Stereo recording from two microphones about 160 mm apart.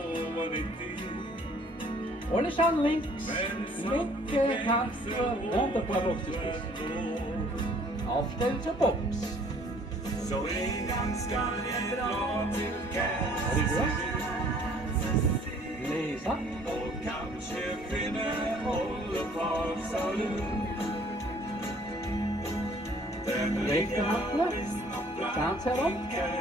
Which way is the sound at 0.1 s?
30° left (ahead or behind).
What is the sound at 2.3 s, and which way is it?
Speech, 30° left (ahead or behind).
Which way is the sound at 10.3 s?
20° left (ahead or behind).